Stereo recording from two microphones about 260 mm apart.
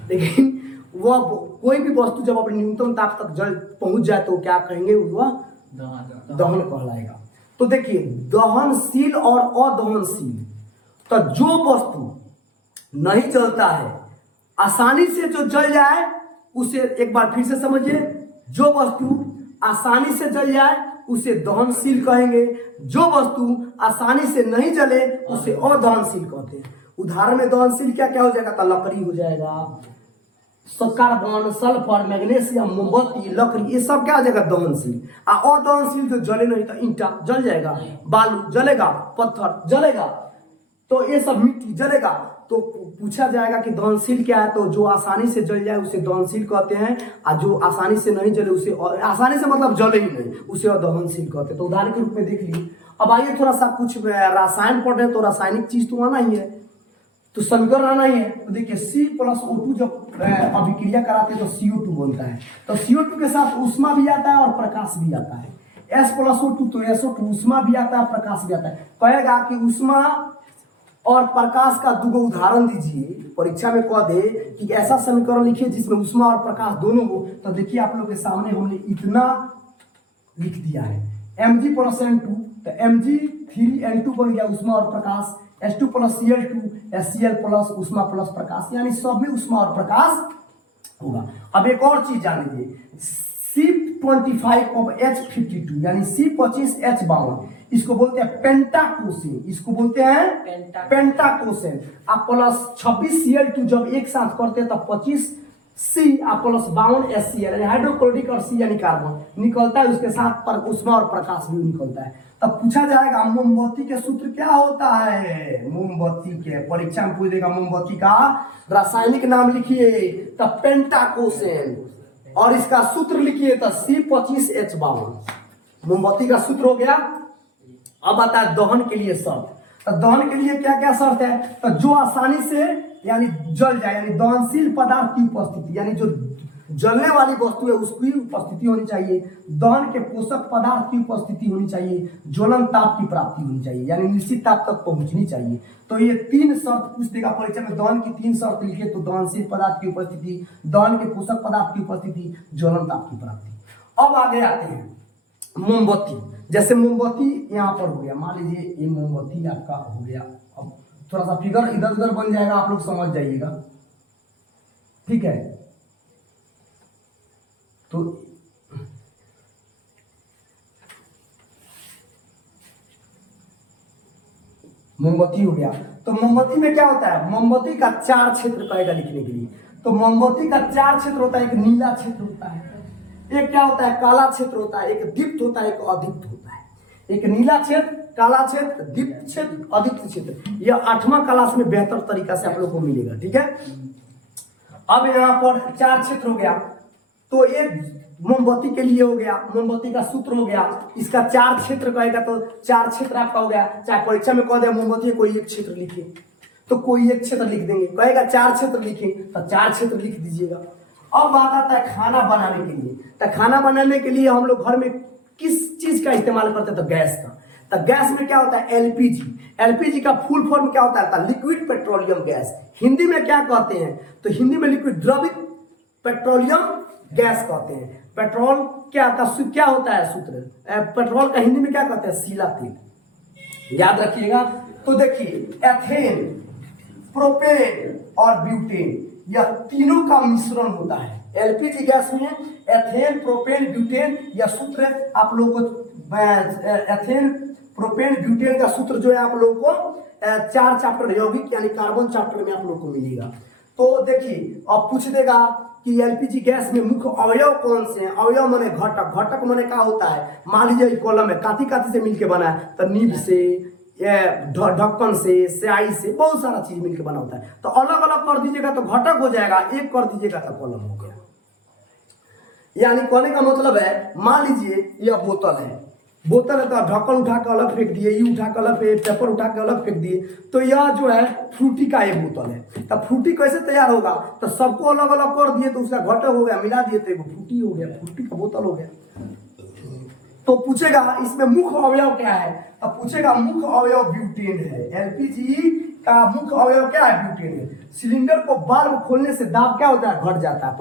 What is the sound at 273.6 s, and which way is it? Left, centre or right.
A man's voice, centre.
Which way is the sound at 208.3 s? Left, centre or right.
Centre.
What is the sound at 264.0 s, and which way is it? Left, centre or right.
A man's voice, centre.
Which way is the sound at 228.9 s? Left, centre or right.
Centre.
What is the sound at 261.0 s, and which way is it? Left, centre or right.
Speech, centre.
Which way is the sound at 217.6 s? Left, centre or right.
Centre.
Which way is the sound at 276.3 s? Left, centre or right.
Centre.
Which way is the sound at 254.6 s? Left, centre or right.
Centre.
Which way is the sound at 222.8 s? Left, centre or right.
Centre.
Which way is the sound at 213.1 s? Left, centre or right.
Centre.